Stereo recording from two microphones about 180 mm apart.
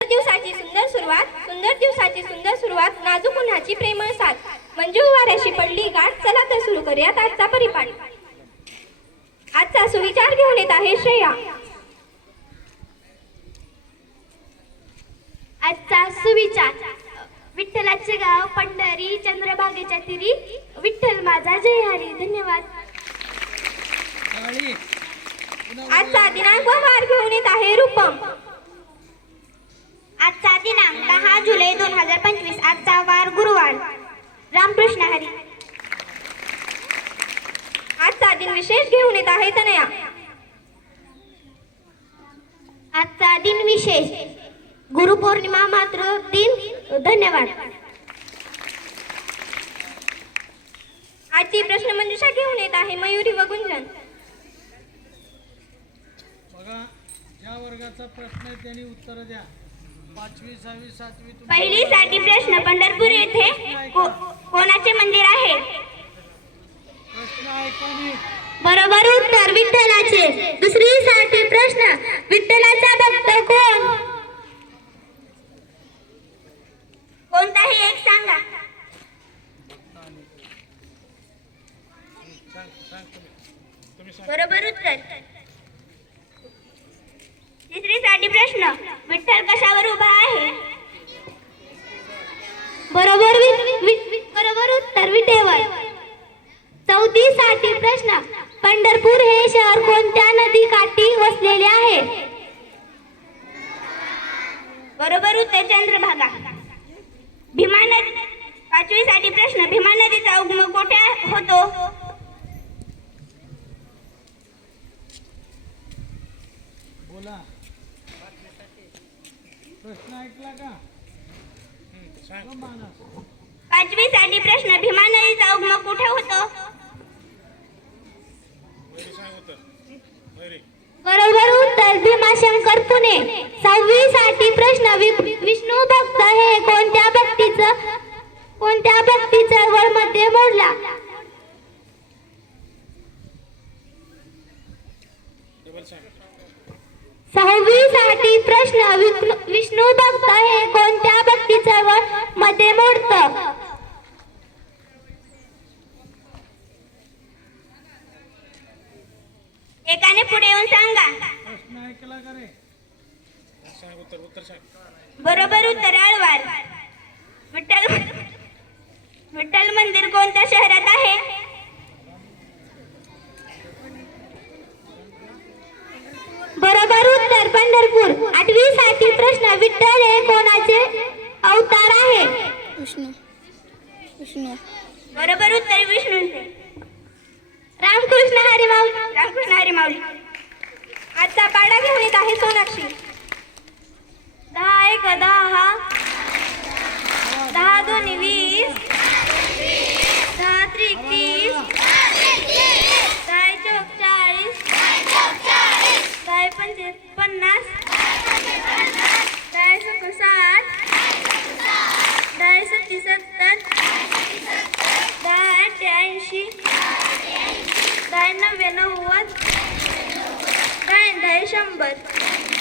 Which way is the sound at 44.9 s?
10° left (ahead or behind).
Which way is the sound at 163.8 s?
75° right (ahead or behind).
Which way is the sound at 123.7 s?
10° left (ahead or behind).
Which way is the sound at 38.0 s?
10° left (ahead or behind).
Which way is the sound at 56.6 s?
55° right (ahead or behind).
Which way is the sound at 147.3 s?
10° left (ahead or behind).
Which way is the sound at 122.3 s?
70° right (ahead or behind).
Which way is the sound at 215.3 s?
40° right (ahead or behind).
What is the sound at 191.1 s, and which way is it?
A woman's voice, 10° left (ahead or behind).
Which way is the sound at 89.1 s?
5° left (ahead or behind).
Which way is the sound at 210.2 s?
65° right (ahead or behind).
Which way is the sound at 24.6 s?
55° right (ahead or behind).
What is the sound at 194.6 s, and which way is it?
A woman's voice, 10° left (ahead or behind).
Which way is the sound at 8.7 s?
40° right (ahead or behind).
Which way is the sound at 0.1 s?
10° left (ahead or behind).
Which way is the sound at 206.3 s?
35° right (ahead or behind).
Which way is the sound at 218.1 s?
10° left (ahead or behind).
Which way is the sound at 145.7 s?
75° right (ahead or behind).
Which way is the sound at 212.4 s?
75° right (ahead or behind).